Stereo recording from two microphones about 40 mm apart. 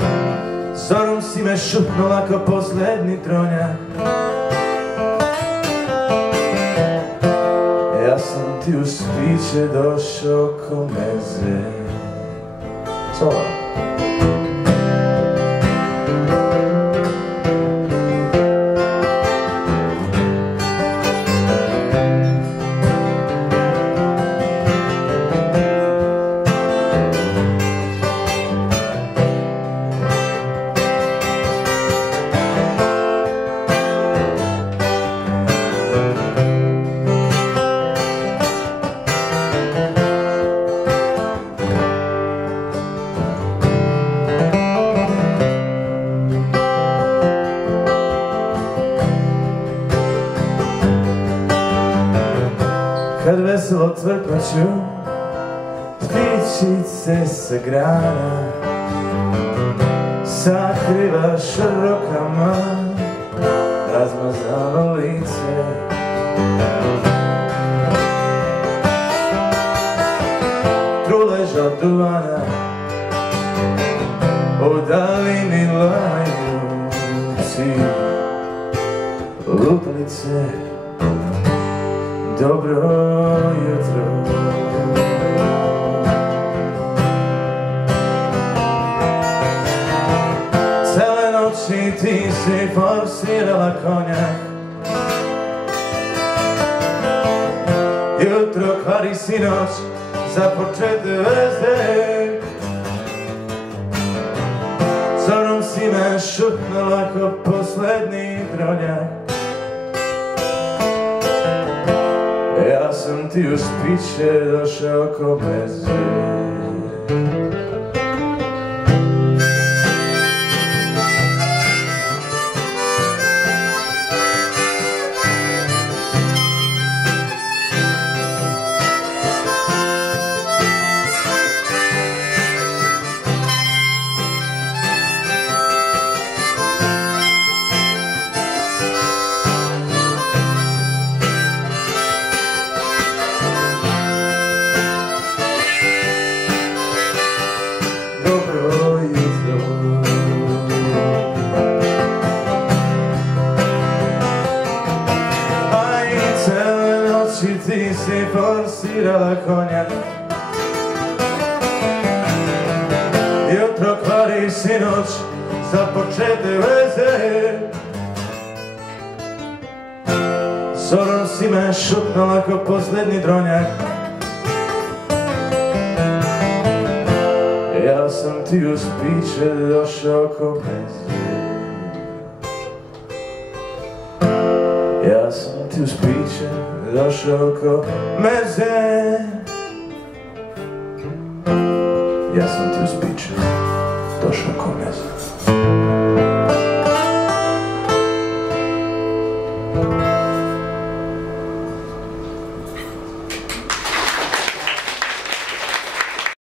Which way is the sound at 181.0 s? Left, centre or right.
Centre.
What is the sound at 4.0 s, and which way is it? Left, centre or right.
Music, centre.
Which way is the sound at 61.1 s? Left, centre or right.
Centre.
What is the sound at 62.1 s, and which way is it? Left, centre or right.
Music, centre.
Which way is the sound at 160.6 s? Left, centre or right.
Centre.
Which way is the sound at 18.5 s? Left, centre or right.
Centre.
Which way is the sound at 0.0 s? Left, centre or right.
Centre.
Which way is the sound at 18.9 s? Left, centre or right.
Centre.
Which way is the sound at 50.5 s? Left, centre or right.
Centre.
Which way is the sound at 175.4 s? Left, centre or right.
Centre.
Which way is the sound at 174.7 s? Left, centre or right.
Centre.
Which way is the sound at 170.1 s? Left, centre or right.
Centre.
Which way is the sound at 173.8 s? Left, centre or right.
Centre.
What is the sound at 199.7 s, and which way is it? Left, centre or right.
Music, centre.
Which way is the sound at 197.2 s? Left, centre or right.
Centre.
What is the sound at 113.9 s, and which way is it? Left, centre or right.
Music, centre.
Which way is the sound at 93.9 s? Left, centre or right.
Centre.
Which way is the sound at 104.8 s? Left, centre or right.
Centre.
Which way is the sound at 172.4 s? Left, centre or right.
Centre.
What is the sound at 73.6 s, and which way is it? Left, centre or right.
Music, centre.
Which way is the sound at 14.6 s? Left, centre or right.
Centre.